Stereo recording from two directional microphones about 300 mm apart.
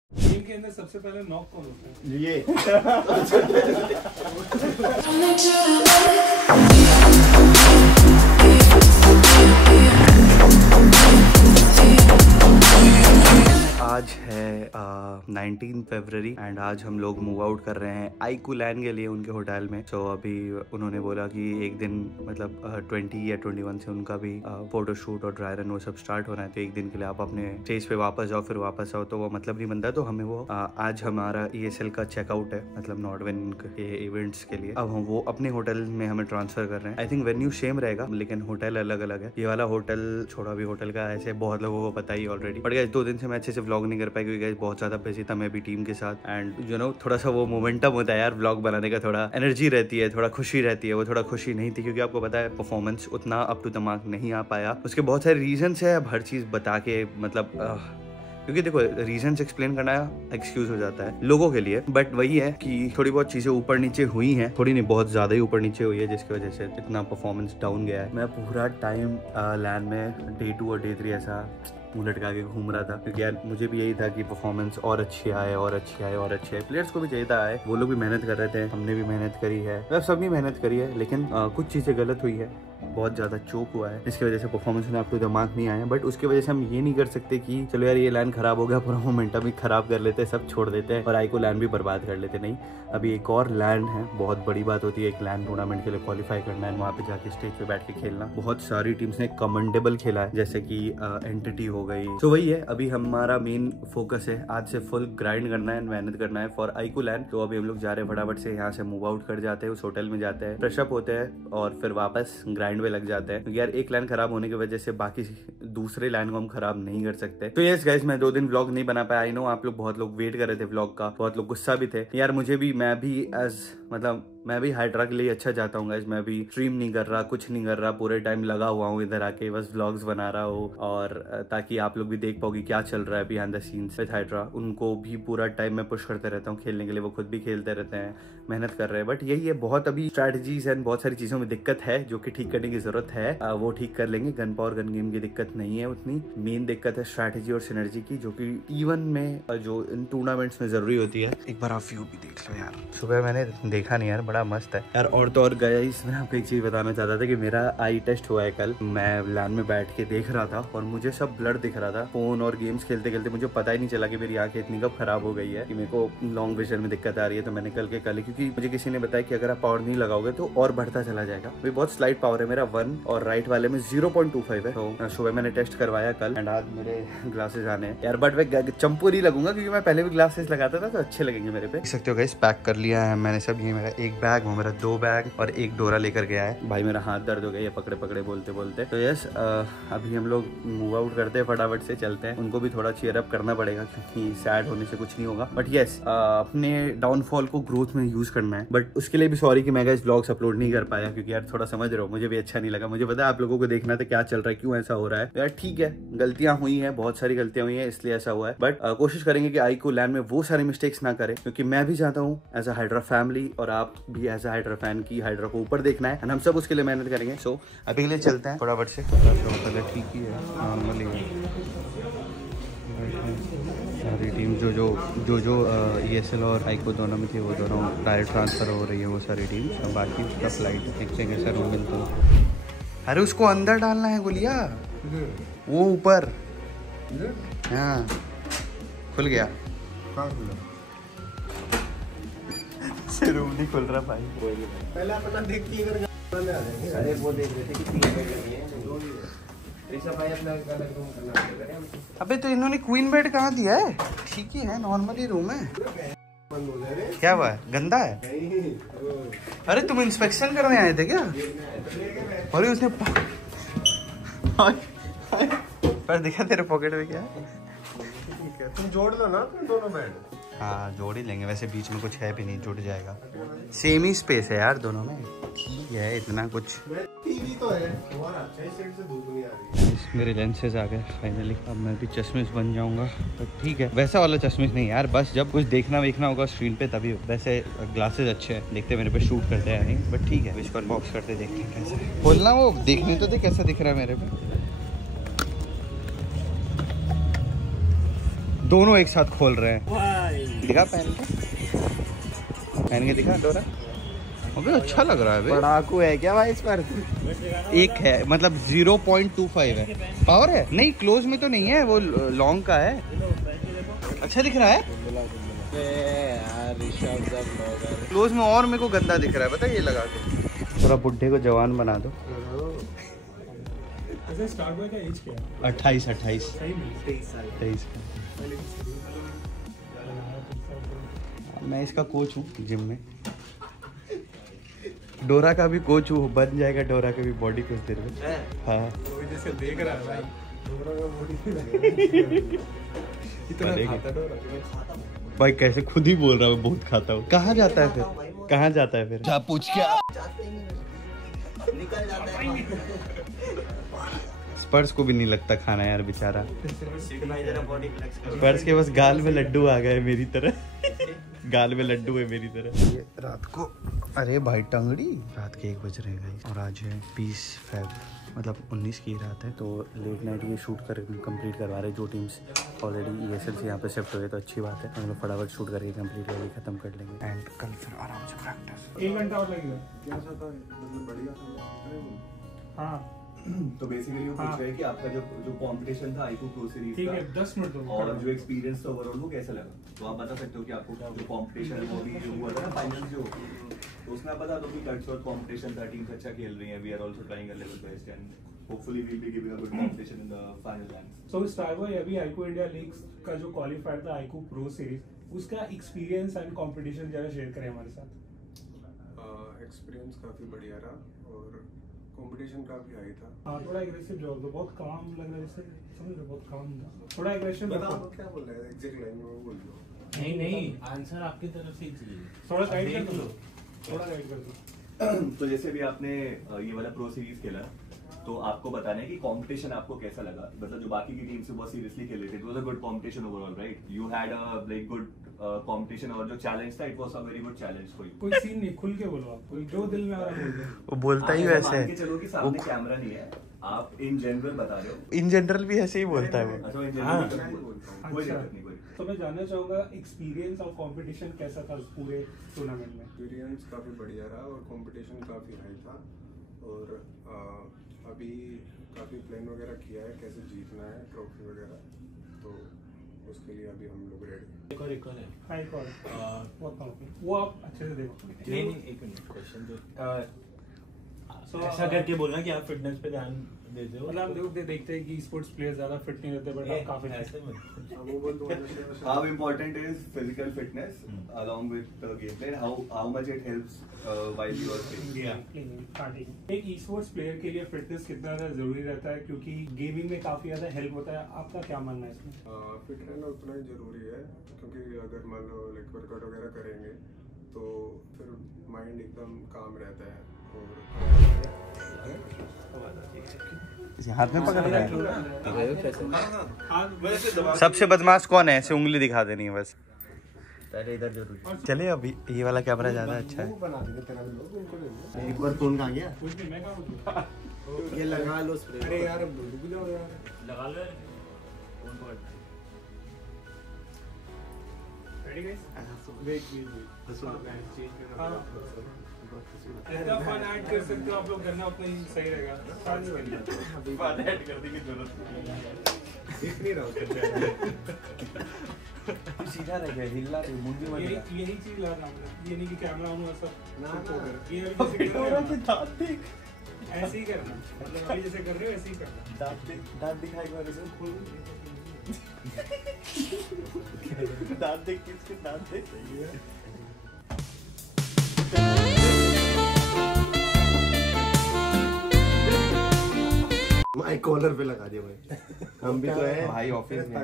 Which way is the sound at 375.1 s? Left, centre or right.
Centre.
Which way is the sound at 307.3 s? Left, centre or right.
Centre.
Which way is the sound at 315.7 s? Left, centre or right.
Centre.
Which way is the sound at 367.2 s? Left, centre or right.
Centre.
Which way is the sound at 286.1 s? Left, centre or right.
Centre.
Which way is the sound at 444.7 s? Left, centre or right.
Centre.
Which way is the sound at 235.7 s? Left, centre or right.
Centre.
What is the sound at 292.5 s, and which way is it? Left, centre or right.
Speech, left.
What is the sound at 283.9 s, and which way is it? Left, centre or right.
Speech, centre.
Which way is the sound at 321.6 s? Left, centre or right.
Left.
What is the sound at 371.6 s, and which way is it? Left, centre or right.
Speech, centre.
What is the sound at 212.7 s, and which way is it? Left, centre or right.
Speech, centre.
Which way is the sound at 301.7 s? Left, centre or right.
Centre.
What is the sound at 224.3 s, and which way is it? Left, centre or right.
A man's voice, centre.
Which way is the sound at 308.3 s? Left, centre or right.
Centre.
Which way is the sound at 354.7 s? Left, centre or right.
Centre.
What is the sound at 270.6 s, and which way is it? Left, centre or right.
Speech, centre.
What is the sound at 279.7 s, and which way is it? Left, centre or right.
Speech, centre.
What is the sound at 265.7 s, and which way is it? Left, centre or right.
Speech, centre.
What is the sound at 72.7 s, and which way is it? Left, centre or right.
Speech, centre.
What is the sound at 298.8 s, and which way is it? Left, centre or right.
Speech, centre.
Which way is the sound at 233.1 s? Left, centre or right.
Centre.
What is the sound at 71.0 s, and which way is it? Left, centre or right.
Speech, centre.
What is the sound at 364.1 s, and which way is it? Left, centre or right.
Speech, centre.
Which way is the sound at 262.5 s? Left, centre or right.
Centre.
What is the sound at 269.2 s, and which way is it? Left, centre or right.
Speech, centre.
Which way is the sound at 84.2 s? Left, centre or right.
Centre.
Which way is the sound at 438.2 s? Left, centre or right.
Centre.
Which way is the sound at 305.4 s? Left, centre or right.
Centre.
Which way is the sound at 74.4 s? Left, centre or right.
Centre.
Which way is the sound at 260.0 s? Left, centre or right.
Centre.